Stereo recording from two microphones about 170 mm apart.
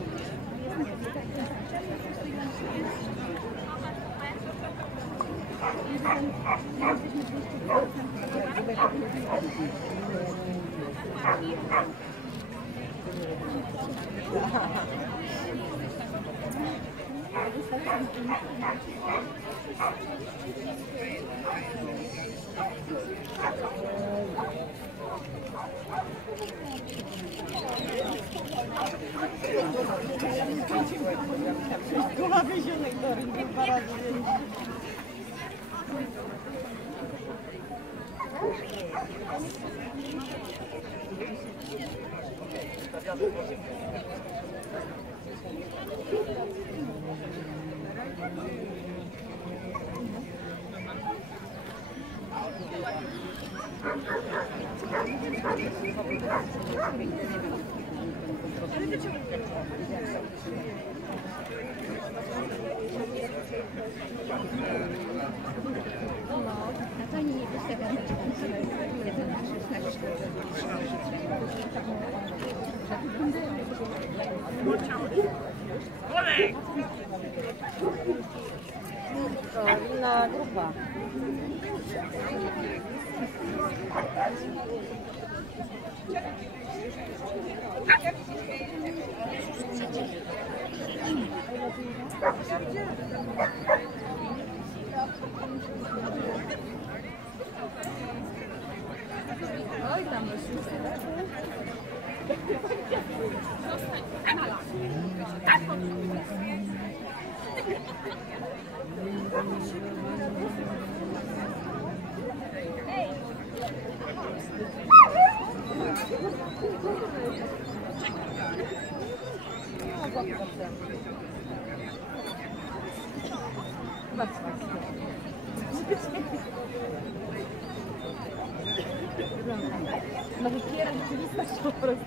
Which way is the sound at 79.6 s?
15° right (ahead or behind).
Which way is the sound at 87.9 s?
60° right (ahead or behind).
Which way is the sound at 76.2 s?
5° left (ahead or behind).